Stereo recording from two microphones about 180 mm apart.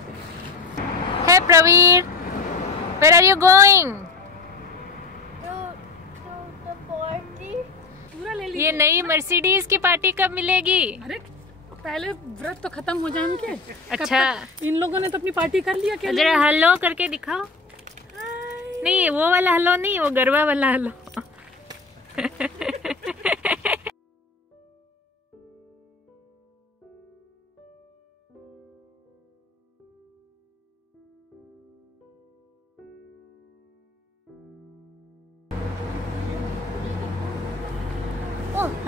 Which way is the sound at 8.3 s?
Centre (ahead or behind).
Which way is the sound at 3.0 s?
15° right (ahead or behind).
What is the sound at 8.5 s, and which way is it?
Speech, 15° right (ahead or behind).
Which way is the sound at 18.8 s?
5° right (ahead or behind).